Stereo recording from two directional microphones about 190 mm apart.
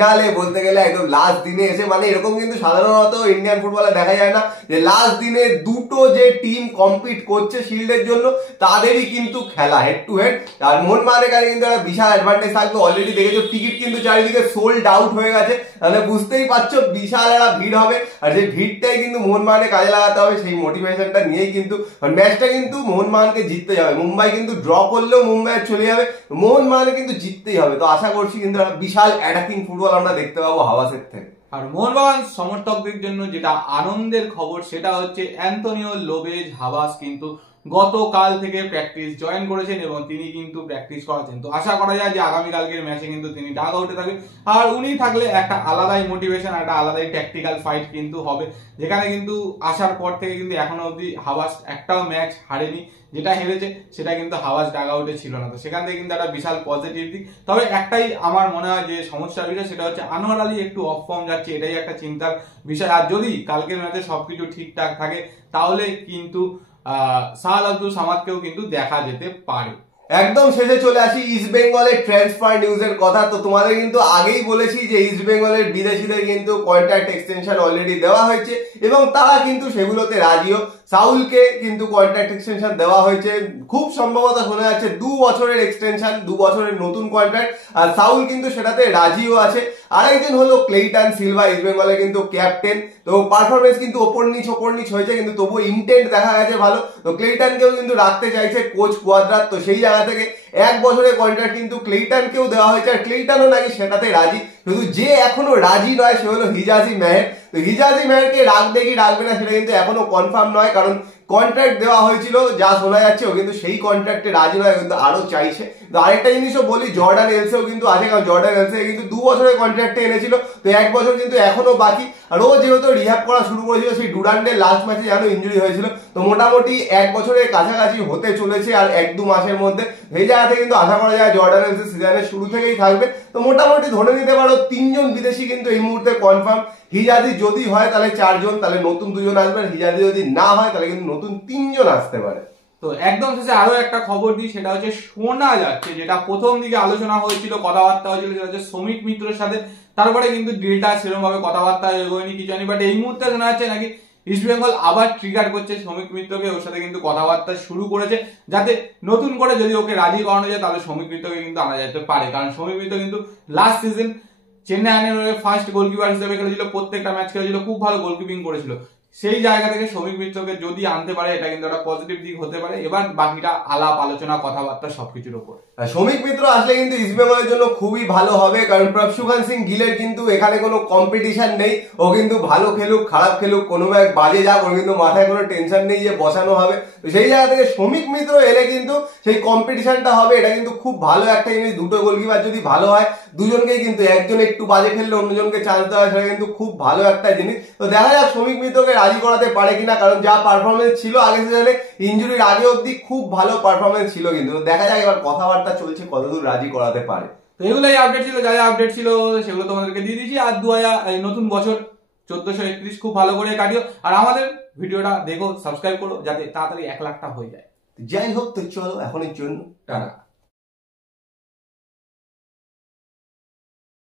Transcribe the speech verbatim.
তাহলে বলতে গেলে একদম লাস্ট দিনে এসে, মানে এরকম কিন্তু সাধারণত ইন্ডিয়ান ফুটবলে দেখা যায় না যে লাস্ট দিনে দুটো যে টিম কম্পিট করছে শিল্ডের জন্য তাদেরই কিন্তু খেলা হেড টু হেড। আর মোহনবাগানের কাছে কিন্তু একটা বিশাল অ্যাডভান্টেজ থাকবে, অলরেডি দেখেছো টিকিট কিন্তু চারিদিকে সোল্ড আউট হয়ে গেছে, তাহলে বুঝতেই পারছো বিশাল একটা ভিড় হবে। আর সেই ভিড়টাই কিন্তু মোহনবাগানের কাজে লাগাতে হবে, সেই মোটিভেশনটা নিয়েই কিন্তু ম্যাচটা কিন্তু মোহনবাগানকে জিততে যাবে। মুম্বাই কিন্তু ড্র করলেও মুম্বাই চলে যাবে, মোহনবাগানে কিন্তু জিততেই হবে। তো আশা করছি কিন্তু একটা বিশাল অ্যাটাকিং ফুটবল আমরা দেখতে পাবো হাওয়াসের থেকে। আর মোহনবাগান সমর্থকদের জন্য যেটা আনন্দের খবর সেটা হচ্ছে অ্যান্তোনিও লোপেজ হাভাস কিন্তু গতকাল থেকে প্র্যাকটিস জয়েন করেছেন এবং তিনি কিন্তু প্র্যাকটিস করাচ্ছেন। তো আশা করা যায় যে আগামীকালকের ম্যাচে কিন্তু তিনি ডাক আউটে থাকবেন, আর উনি থাকলে একটা আলাদাই মোটিভেশন, একটা আলাদাই ট্যাকটিক্যাল ফাইট কিন্তু হবে, যেখানে কিন্তু আসার পর থেকে কিন্তু এখনো অবধি হাভাস একটাও ম্যাচ হারেনি, যেটা হেরেছে সেটা কিন্তু হাভাস ডাক আউটে ছিল না। তো সেখান থেকে কিন্তু একটা বিশাল পজিটিভ দিক। তবে একটাই আমার মনে হয় যে সমস্যার বিষয় সেটা হচ্ছে আনোয়ার আলী একটু অফ ফর্ম যাচ্ছে, এটাই একটা চিন্তার বিষয়। আর যদি কালকের ম্যাচে সবকিছু ঠিকঠাক থাকে তাহলে কিন্তু আহ সাহাল আব্দুল সামাদকেও কিন্তু দেখা যেতে পারে। একদম শেষে চলে আসি ইস্ট বেঙ্গলের ট্রান্সফার নিউজের কথা। তো তোমাদের কিন্তু আগেই বলেছি যে ইস্ট বেঙ্গলের বিদেশিদের কিন্তু কন্ট্রাক্ট এক্সটেনশন অলরেডি দেওয়া হয়েছে এবং তারা কিন্তু সেগুলোতে রাজিও। সাউলকে কিন্তু কন্ট্রাক্ট এক্সটেনশন দেওয়া হয়েছে, খুব সম্ভবত শোনা যাচ্ছে দু বছরের এক্সটেনশন, দু বছরের নতুন কন্ট্রাক্ট, আর সাউল কিন্তু সেটাতে রাজিও আছে। আরেকজন হলো ক্লেইটন সিলভা, ইস্ট বেঙ্গলের কিন্তু ক্যাপ্টেন। তো পারফরমেন্স কিন্তু ওপর নিচ ওপর নিচ হয়েছে, কিন্তু তবুও ইন্টেন্ট দেখা গেছে ভালো। তো ক্লেইটনকেও কিন্তু রাখতে চাইছে কোচ কোয়াদ্রাত, তো সেই জায়গা থেকে এক বছরের কন্ট্রাক্ট কিন্তু ক্লেইটনকেও দেওয়া হয়েছে, আর ক্লেইটনও নাকি সেটাতে রাজি। শুধু যে এখনো রাজি নয় সে হলো হিজাজি মেহের। তো হিজাজি মেহেরকে রাখবে কি রাখবে না সেটা কিন্তু এখনো কনফার্ম নয়, কারণ কন্ট্রাক্ট দেওয়া হয়েছিল যা শোনা যাচ্ছে ও কিন্তু সেই কন্ট্রাক্টে রাজি নয়, কিন্তু আরো চাইছে। তো আরেকটা জিনিসও বলি, জর্ডান এলসেও কিন্তু আছে, কারণ জর্ডান এলসে কিন্তু দু বছরের কন্ট্রাক্টে এনেছিল, তো এক বছর কিন্তু এখনো বাকি। আর ও যেহেতু রিহ্যাব করা শুরু করেছিল সেই ডুরান্ডের লাস্ট ম্যাচে যেন ইঞ্জুরি হয়েছিল, তো মোটামুটি এক বছরের কাছাকাছি হতে চলেছে আর এক দু মাসের মধ্যে। এই জায়গাতে কিন্তু আশা করা যায় জর্ডান এলসে সিজনের শুরু থেকেই থাকবে। তো মোটামুটি ধরে নিতে পারো তিনজন বিদেশি কিন্তু এই মুহূর্তে কনফার্ম। হিজাজি যদি হয় তাহলে চারজন, তাহলে নতুন দুজন আসবে, আর হিজাজি যদি না হয় তাহলে কিন্তু নতুন তিনজন আসতে পারে। তো একদম শেষে আরো একটা খবর দিই, সেটা হচ্ছে শোনা যাচ্ছে, যেটা প্রথম দিকে আলোচনা হয়েছিল, কথাবার্তা হয়েছিল, সেটা হচ্ছে শ্রমিক মিত্রের সাথে, তারপরে কিন্তু ডিলটা সেরকম ভাবে কথাবার্তা হয়নি কিছু জানি, বাট এই মুহূর্তে শোনা যাচ্ছে নাকি ইস্ট বেঙ্গল আবার ট্রিগার করছে শ্রমিক মিত্রকে, ওর সাথে কিন্তু কথাবার্তা শুরু করেছে, যাতে নতুন করে যদি ওকে রাজি করানো যায় তাহলে শ্রমিক মিত্রকে কিন্তু আনা যেতে পারে। কারণ শ্রমিক মিত্র কিন্তু লাস্ট সিজন চেন্নাই আইনের ফার্স্ট গোলকিপার হিসেবে খেলেছিল, প্রত্যেকটা ম্যাচ খেলেছিল, খুব ভালো গোলকিপিং করেছিল। সেই জায়গা থেকে শ্রমিক মিত্রকে যদি আনতে পারে এটা কিন্তু একটা পজিটিভ দিক হতে পারে। এবার বাকিটা আলাপ আলোচনা কথাবার্তা সবকিছুর উপর। শ্রমিক মিত্র আসলে কিন্তু ইস্ট বেঙ্গলের জন্য খুবই ভালো হবে, কারণ প্রভসুখান সিং গিলের কিন্তু এখানে কোনো কম্পিটিশন নেই। ও কিন্তু ভালো খেলুক খারাপ খেলুক কোনো ম্যাচ বাজে যাক, ওর কিন্তু মাথায় কোনো টেনশন নেই যে বসানো হবে। তো সেই জায়গা থেকে শ্রমিক মিত্র এলে কিন্তু সেই কম্পিটিশনটা হবে, এটা কিন্তু খুব ভালো একটা জিনিস। দুটো গোলকিপার যদি ভালো হয়, দুজনকেই কিন্তু একজন একটু বাজে খেললে অন্যজনকে চান্স দেওয়া, সেটা কিন্তু খুব ভালো একটা জিনিস। তো দেখা যাক শ্রমিক মিত্রকে রাজি করাতে পারে কিনা, কারণ যা পারফরমেন্স ছিল আগে সিজনে ইনজুরির আগে অবধি খুব ভালো পারফরমেন্স ছিল, কিন্তু দেখা যাক এবার কথাবার্তা চলছে কতদূর রাজি করাতে পারে। তো এগুলোই আপডেট ছিল, যা যা আপডেট ছিল সেগুলো তোমাদেরকে দিয়ে দিয়েছি। আর দু হাজার নতুন বছর চোদ্দশো একত্রিশ খুব ভালো করে কাটিও, আর আমাদের ভিডিওটা দেখো, সাবস্ক্রাইব করো যাতে তাড়াতাড়ি এক লাখটা হয়ে যায়। যাই হোক, তো চলো এখনের জন্য টাটা।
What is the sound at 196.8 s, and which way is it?
A man's voice, 20° left (ahead or behind).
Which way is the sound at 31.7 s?
15° right (ahead or behind).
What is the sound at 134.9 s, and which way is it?
Speech, 20° left (ahead or behind).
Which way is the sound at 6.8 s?
15° left (ahead or behind).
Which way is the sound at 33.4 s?
15° right (ahead or behind).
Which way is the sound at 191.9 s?
20° left (ahead or behind).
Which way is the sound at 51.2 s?
15° right (ahead or behind).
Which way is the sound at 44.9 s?
15° right (ahead or behind).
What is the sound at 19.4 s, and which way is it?
Speech, 15° left (ahead or behind).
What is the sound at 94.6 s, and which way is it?
A man's voice, 15° left (ahead or behind).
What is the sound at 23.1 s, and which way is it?
A man's voice, 20° left (ahead or behind).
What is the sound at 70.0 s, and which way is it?
A man's voice, 15° left (ahead or behind).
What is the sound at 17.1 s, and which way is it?
Speech, 15° left (ahead or behind).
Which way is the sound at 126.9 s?
20° left (ahead or behind).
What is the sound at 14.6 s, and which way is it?
Speech, 15° left (ahead or behind).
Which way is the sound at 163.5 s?
15° right (ahead or behind).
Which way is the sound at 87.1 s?
15° left (ahead or behind).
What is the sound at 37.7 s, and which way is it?
A man's voice, 10° right (ahead or behind).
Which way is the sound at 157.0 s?
10° right (ahead or behind).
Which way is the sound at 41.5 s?
10° right (ahead or behind).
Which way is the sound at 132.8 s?
15° left (ahead or behind).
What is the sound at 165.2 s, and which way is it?
Speech, 10° right (ahead or behind).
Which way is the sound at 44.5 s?
15° right (ahead or behind).